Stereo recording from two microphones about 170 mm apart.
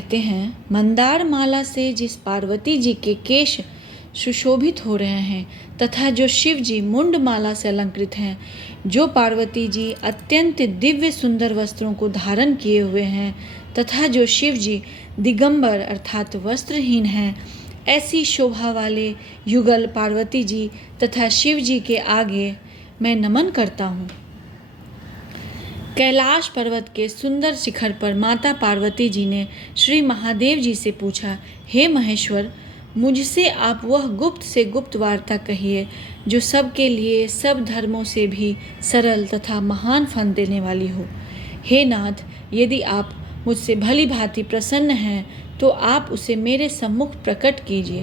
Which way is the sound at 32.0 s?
30° right (ahead or behind).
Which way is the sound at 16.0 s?
30° right (ahead or behind).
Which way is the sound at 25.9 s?
35° right (ahead or behind).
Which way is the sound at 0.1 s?
30° right (ahead or behind).